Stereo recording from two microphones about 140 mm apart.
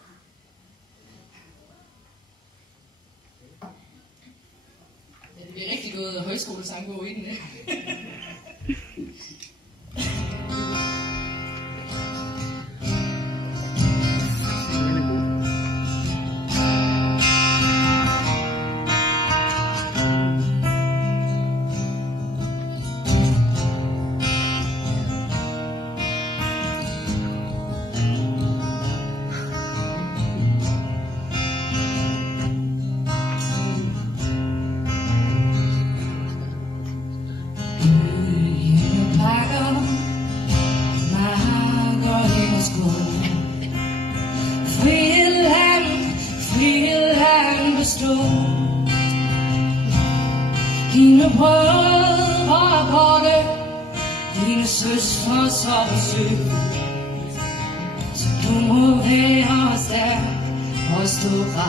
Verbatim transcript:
Ja, det bliver rigtig gået højskolesangbog i den. Dine brødre er borte, dine søstre sover sødt, så du må være stærk og stå ret.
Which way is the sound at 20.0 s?
40° left (ahead or behind).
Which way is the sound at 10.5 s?
35° left (ahead or behind).